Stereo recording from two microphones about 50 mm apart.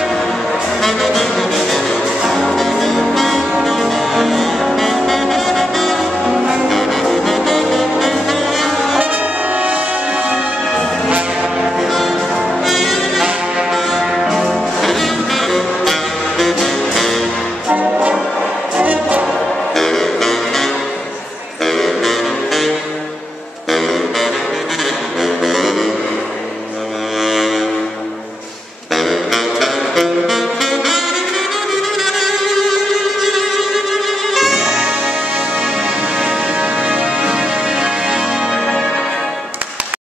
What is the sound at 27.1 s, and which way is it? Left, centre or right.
Foghorn, centre.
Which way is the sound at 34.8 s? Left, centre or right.
Right.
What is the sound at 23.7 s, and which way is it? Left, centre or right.
Saxophone, centre.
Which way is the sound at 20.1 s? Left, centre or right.
Centre.